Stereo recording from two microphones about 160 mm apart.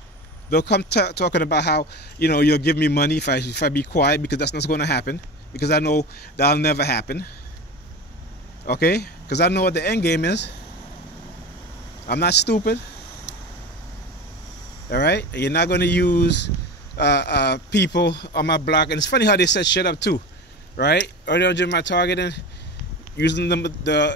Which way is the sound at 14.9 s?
90° left.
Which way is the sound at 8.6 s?
80° left.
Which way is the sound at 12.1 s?
90° left.